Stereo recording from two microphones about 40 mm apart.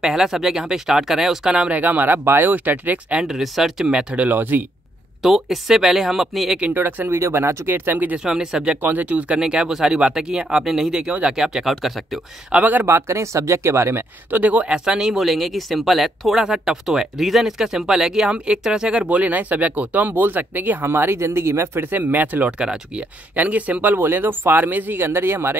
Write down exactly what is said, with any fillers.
पहला सब्जेक्ट यहाँ पे स्टार्ट कर रहे हैं उसका नाम रहेगा हमारा बायोस्टैटिस्टिक्स एंड रिसर्च मेथोडोलॉजी। तो इससे पहले हम अपनी एक इंट्रोडक्शन वीडियो बना चुके हैं एट सेम की, जिसमें हमने सब्जेक्ट कौन से चूज करने का है वो सारी बातें की हैं। आपने नहीं देखे हो जाके आप चेकआउट कर सकते हो। अब अगर बात करें सब्जेक्ट के बारे में तो देखो ऐसा नहीं बोलेंगे कि सिंपल है, थोड़ा सा टफ तो है। रीजन इसका सिंपल है कि हम एक तरह से अगर बोले ना इस सब्जेक्ट को तो हम बोल सकते हैं कि हमारी जिंदगी में फिर से मैथ लौट कर आ चुकी है। यानी कि सिंपल बोले तो फार्मेसी के अंदर ये हमारा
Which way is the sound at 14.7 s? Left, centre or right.
Centre.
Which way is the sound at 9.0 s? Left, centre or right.
Right.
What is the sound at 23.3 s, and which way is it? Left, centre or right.
Speech, right.